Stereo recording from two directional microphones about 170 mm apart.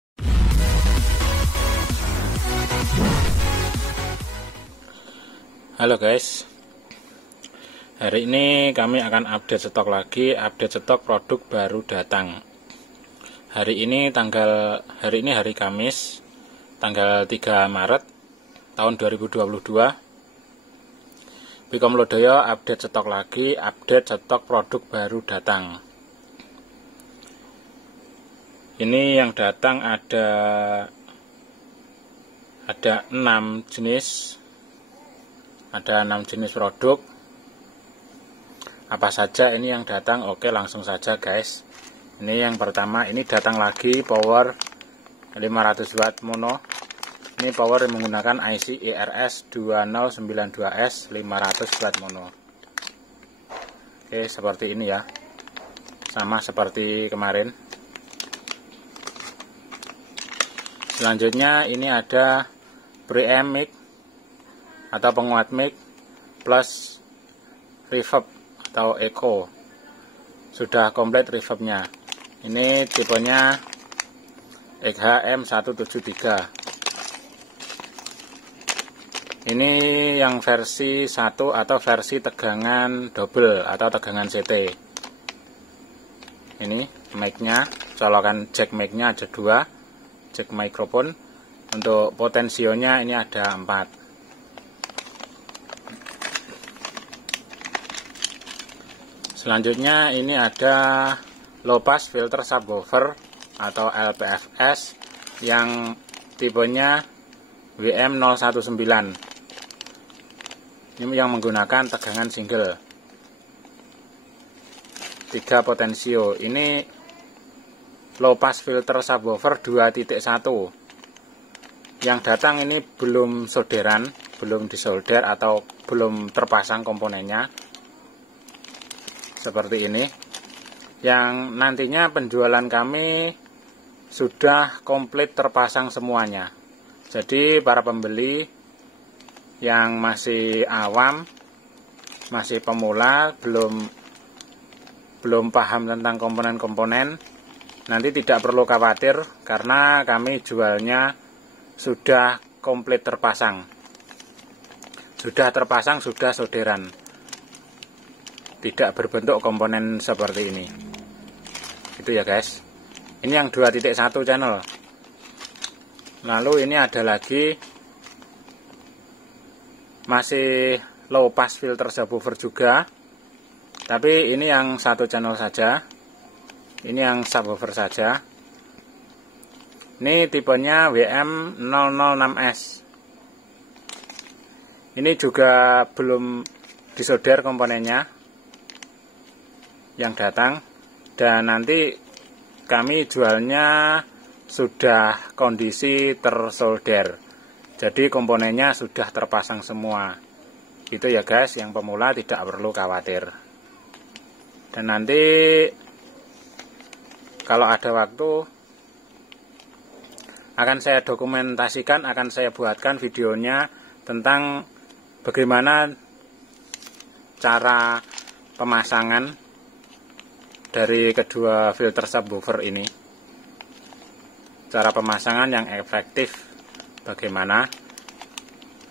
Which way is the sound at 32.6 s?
30° right (ahead or behind).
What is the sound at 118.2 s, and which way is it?
Speech, 20° right (ahead or behind).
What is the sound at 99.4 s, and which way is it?
Speech, 30° right (ahead or behind).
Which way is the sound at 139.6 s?
20° right (ahead or behind).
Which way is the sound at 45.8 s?
20° right (ahead or behind).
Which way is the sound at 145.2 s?
20° right (ahead or behind).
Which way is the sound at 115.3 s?
20° right (ahead or behind).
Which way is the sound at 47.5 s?
20° right (ahead or behind).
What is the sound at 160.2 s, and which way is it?
A man's voice, 15° right (ahead or behind).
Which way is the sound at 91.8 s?
20° right (ahead or behind).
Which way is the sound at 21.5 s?
25° right (ahead or behind).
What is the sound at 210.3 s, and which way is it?
A man's voice, 20° right (ahead or behind).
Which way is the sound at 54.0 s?
20° right (ahead or behind).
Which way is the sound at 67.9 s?
20° right (ahead or behind).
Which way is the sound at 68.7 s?
20° right (ahead or behind).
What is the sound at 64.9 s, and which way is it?
Speech, 20° right (ahead or behind).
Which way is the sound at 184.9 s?
15° right (ahead or behind).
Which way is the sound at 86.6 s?
20° right (ahead or behind).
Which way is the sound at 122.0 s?
20° right (ahead or behind).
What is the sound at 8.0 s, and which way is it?
A man's voice, 45° right (ahead or behind).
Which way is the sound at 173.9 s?
20° right (ahead or behind).